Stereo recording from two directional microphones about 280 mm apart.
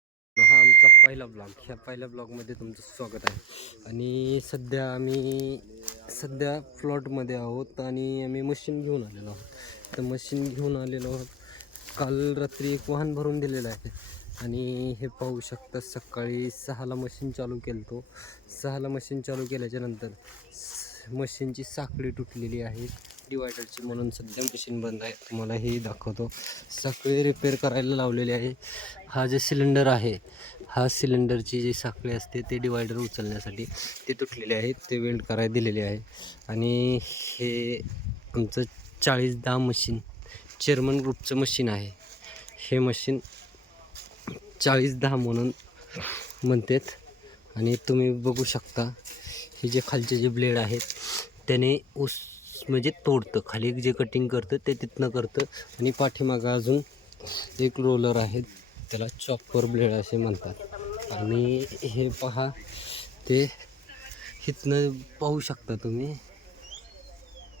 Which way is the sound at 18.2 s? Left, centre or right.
Centre.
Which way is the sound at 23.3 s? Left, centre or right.
Centre.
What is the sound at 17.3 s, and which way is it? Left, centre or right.
Speech, centre.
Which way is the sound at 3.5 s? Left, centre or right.
Left.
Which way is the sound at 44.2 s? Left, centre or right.
Centre.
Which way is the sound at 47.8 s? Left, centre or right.
Centre.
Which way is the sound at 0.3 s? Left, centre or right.
Centre.